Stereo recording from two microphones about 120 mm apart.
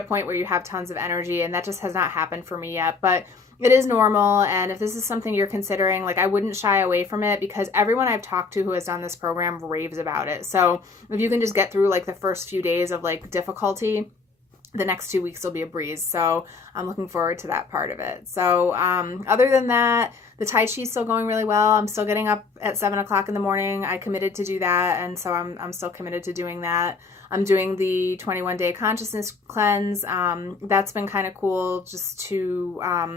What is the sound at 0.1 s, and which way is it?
A woman's voice, 20° right (ahead or behind).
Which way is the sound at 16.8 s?
25° right (ahead or behind).